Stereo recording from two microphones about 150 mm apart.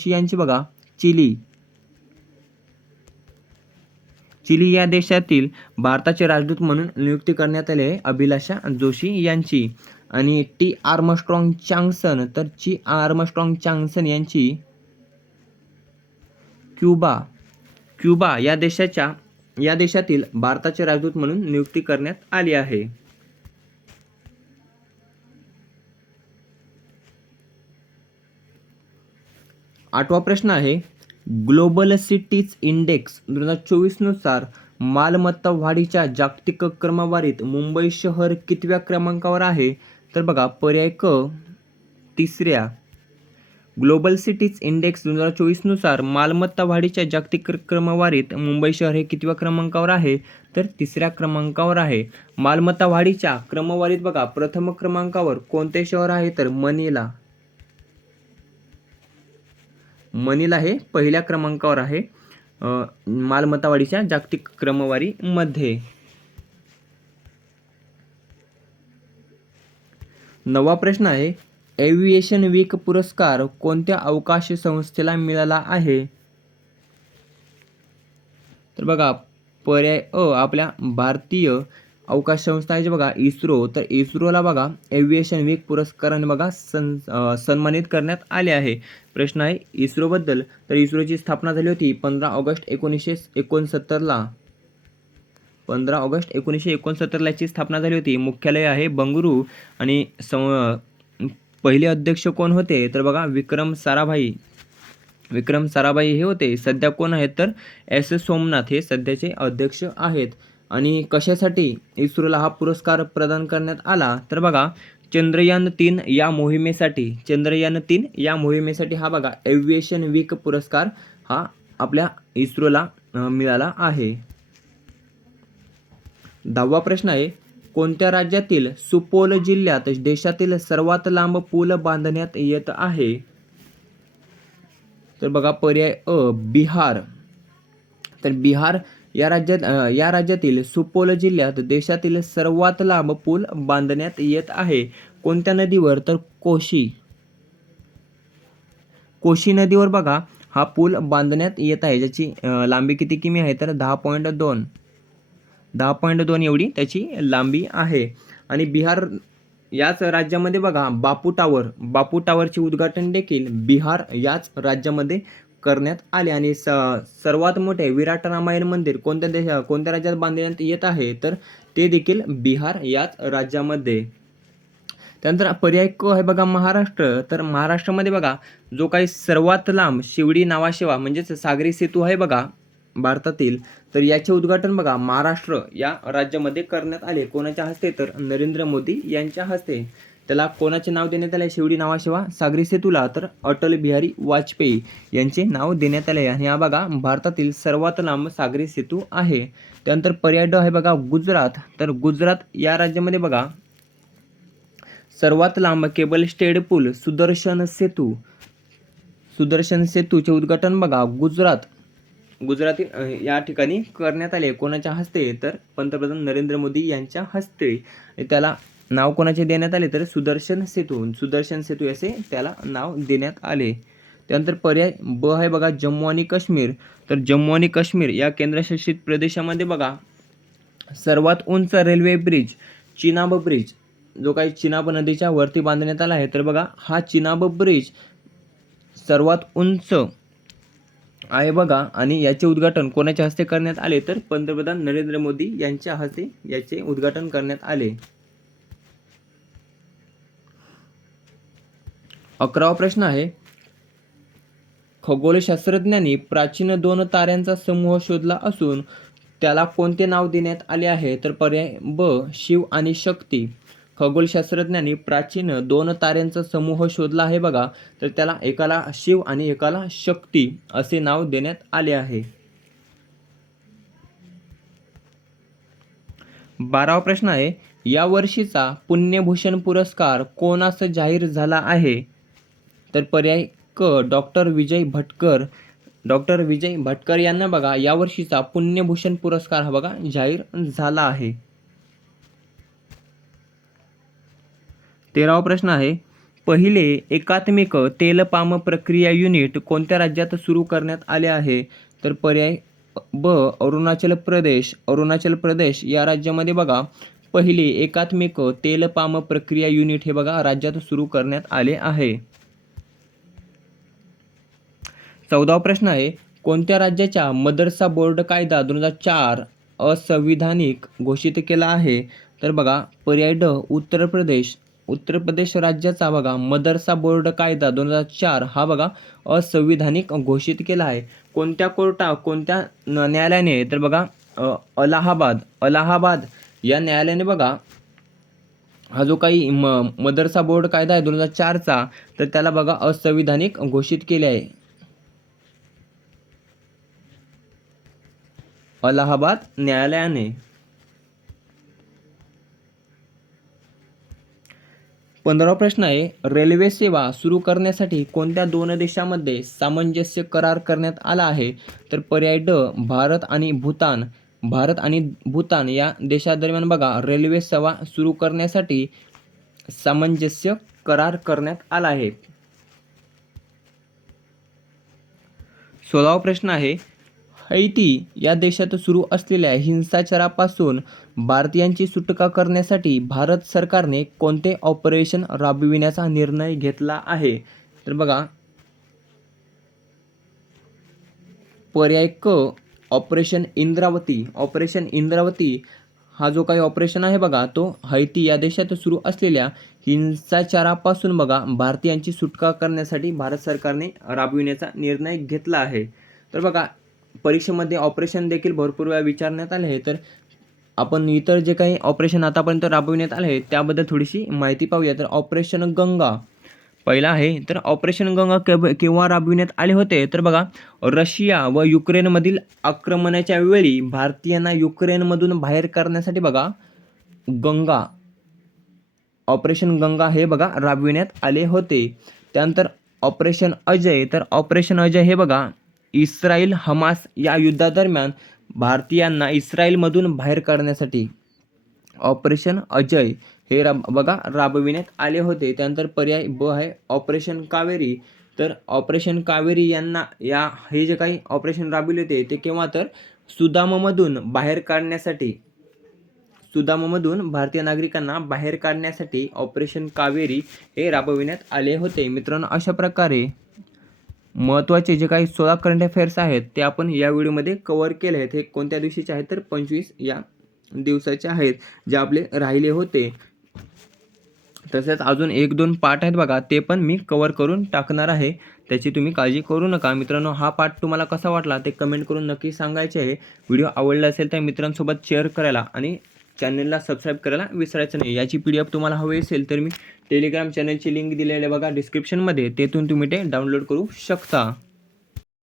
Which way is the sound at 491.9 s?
10° left (ahead or behind).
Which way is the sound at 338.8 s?
30° right (ahead or behind).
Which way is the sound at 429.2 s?
25° right (ahead or behind).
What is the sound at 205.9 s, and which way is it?
Speech, centre (ahead or behind).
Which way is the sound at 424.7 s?
20° right (ahead or behind).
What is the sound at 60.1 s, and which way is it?
Speech, 20° right (ahead or behind).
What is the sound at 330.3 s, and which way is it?
Speech, 25° right (ahead or behind).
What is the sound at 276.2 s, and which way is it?
Speech, 15° right (ahead or behind).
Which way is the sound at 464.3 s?
20° right (ahead or behind).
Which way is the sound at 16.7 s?
20° right (ahead or behind).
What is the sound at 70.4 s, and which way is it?
A man's voice, 20° right (ahead or behind).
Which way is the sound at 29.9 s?
25° right (ahead or behind).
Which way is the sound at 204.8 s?
25° right (ahead or behind).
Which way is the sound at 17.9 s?
10° right (ahead or behind).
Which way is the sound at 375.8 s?
5° right (ahead or behind).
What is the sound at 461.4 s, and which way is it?
Speech, 35° right (ahead or behind).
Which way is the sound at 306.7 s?
30° right (ahead or behind).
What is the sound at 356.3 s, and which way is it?
Speech, 25° right (ahead or behind).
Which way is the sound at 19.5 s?
20° right (ahead or behind).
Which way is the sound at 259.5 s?
30° right (ahead or behind).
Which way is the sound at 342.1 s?
20° right (ahead or behind).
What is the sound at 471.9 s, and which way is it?
Speech, 25° right (ahead or behind).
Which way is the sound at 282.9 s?
30° right (ahead or behind).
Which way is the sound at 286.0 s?
15° right (ahead or behind).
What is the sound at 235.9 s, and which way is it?
Speech, 25° right (ahead or behind).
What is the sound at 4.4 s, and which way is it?
Speech, 15° right (ahead or behind).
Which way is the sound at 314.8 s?
15° right (ahead or behind).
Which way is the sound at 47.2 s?
10° right (ahead or behind).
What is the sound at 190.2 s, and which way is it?
Speech, 30° right (ahead or behind).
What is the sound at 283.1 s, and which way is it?
Speech, 30° right (ahead or behind).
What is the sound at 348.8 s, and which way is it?
Speech, 25° right (ahead or behind).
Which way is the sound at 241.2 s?
20° right (ahead or behind).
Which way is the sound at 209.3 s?
25° right (ahead or behind).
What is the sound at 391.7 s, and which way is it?
Speech, 25° right (ahead or behind).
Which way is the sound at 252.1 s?
15° right (ahead or behind).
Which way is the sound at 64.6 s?
10° left (ahead or behind).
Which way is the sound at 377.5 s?
25° right (ahead or behind).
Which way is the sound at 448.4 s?
35° right (ahead or behind).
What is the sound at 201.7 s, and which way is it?
Speech, 5° right (ahead or behind).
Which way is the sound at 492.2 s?
5° right (ahead or behind).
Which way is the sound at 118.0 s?
5° right (ahead or behind).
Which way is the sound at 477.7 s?
20° right (ahead or behind).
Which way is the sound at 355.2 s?
25° right (ahead or behind).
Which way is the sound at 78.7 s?
35° right (ahead or behind).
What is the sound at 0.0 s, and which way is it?
Speech, 20° right (ahead or behind).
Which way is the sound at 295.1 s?
5° right (ahead or behind).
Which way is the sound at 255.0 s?
35° right (ahead or behind).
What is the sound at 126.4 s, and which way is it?
Speech, 20° right (ahead or behind).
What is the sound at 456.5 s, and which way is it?
Speech, 25° right (ahead or behind).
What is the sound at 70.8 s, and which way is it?
Speech, 20° right (ahead or behind).